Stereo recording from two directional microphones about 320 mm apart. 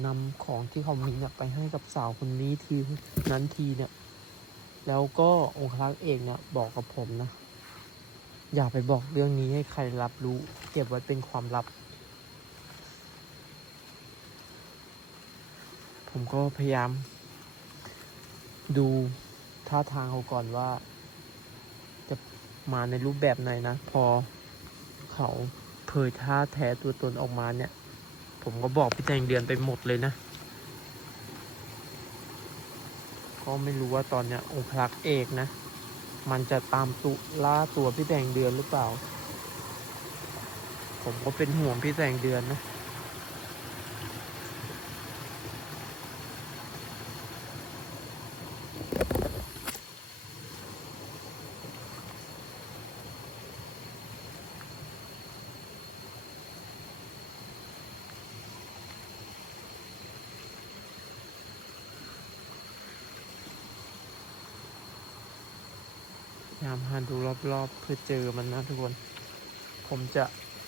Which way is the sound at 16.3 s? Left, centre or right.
Centre.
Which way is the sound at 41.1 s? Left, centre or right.
Centre.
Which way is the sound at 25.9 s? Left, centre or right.
Centre.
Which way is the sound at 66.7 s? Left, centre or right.
Centre.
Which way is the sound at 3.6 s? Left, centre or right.
Centre.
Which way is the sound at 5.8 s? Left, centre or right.
Centre.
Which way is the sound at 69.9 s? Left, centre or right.
Right.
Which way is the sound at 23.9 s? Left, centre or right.
Right.